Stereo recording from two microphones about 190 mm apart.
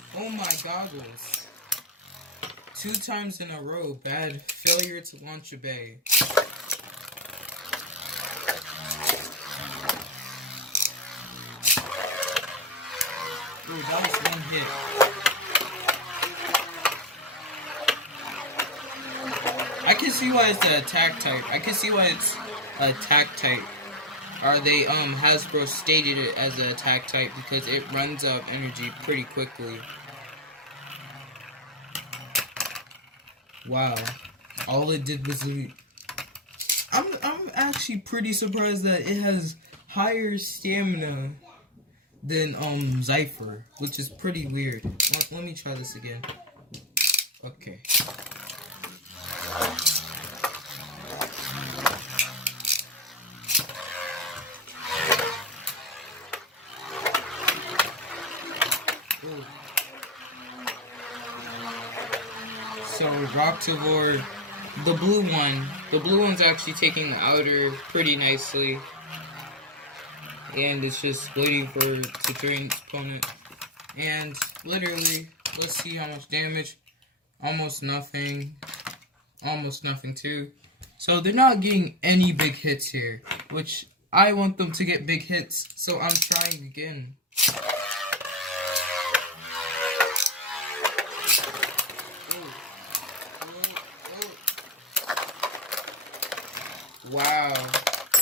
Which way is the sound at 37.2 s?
55° right (ahead or behind).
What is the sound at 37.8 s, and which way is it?
Speech, 55° right (ahead or behind).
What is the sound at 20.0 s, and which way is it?
Speech, 55° right (ahead or behind).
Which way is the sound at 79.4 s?
55° right (ahead or behind).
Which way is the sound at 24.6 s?
55° right (ahead or behind).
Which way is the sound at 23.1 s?
55° right (ahead or behind).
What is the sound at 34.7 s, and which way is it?
Speech, 55° right (ahead or behind).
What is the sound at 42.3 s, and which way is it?
Speech, 55° right (ahead or behind).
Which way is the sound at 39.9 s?
50° right (ahead or behind).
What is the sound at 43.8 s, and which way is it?
Speech, 50° right (ahead or behind).